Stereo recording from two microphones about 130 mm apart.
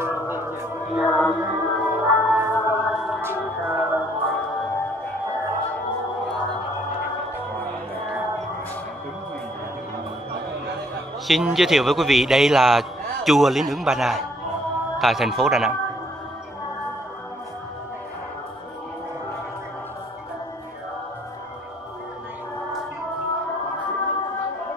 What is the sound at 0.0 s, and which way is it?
Music, 15° right (ahead or behind).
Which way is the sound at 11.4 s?
5° right (ahead or behind).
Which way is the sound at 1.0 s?
10° left (ahead or behind).